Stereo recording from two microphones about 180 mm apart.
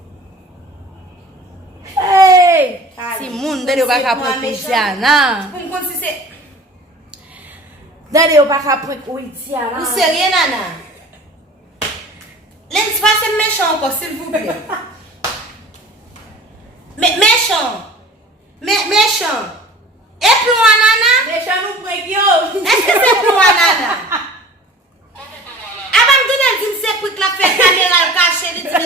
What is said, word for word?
Hey! Si moun dade ou pa ka prek Oitiana. Pou m'kon si se... Dade ou pa ka prek Oitiana. Ou serye nana? Len se passe méchant encore, s'il vous plaît. Mais méchant. Mais méchant. Et plus moi nana? Méchant nous prek yo. Est-ce que c'est plus moi nana? Avant de dire c'est pour que la fête caméra caché.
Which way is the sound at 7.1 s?
10° right (ahead or behind).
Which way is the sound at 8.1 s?
20° right (ahead or behind).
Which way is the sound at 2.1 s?
20° right (ahead or behind).